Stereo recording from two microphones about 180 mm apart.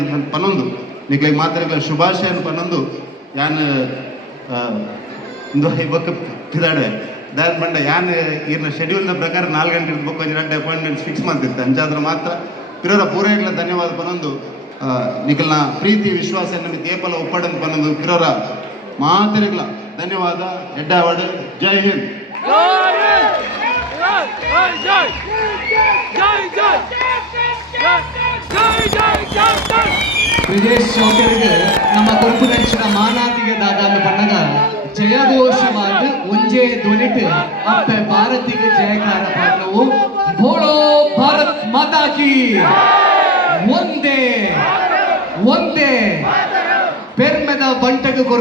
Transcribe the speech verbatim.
ಪನ್ನೊಂದು ನಿಕ್ಲಿಗೆ ಮಾತ್ರ ಶುಭಾಶಯ ಪನ್ನೊಂದು ಯಾನ್ ಒಂದು ಇವಾಗ ಇದಾಡೆ ದಾದ ಬಂಡ ಯಾನ್ ಇರ್ನ ಶೆಡ್ಯೂಲ್ದ ಪ್ರಕಾರ ನಾಲ್ಕು ಗಂಟೆ ಇರ್ಬೇಕು ಎರಡು ಅಪಾಯಿಂಟ್ಮೆಂಟ್ ಫಿಕ್ಸ್ ಮಾಡ್ತಿರ್ತೆ ಅಂಚಾದ್ರೆ ಮಾತ್ರ ಪಿರರ ಪೂರೈಗಳ ಧನ್ಯವಾದ ಪನ್ನೊಂದು ನಿಖಲ್ನ ಪ್ರೀತಿ ವಿಶ್ವಾಸ ನಮಗೆ ದೇಪಲ ಒಪ್ಪಡಂತ ಪನ್ನೊಂದು ಪಿರರ ಮಾತರಿಗಳ ಧನ್ಯವಾದ ಎಡ್ಡ ಅವಾರ್ಡ್ ಜೈ ಹಿಂದ್ ಬ್ರಿಜೇಶ್ ಚೌಕರಿಗೆ ನಮ್ಮ ಕೊರಪು ನೆಚ್ಚಿನ ಮಾನಾತಿಗೆ ದಾದ ಪನ್ನಗ ಜಯಘೋಷವಾದ ಒಂಜೇ ಧ್ವನಿಟ್ ಅಪ್ಪ ಭಾರತಿಗೆ ಜಯಕಾರ ಪಾತ್ರವು ಬೋಳೋ ಭಾರತ್ ಮಾತಾ ಕಿ ಒಂದೇ ಒಂದೇ ಪೆರ್ಮೆದ ಬಂಟಗ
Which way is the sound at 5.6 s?
20° right (ahead or behind).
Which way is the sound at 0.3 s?
20° right (ahead or behind).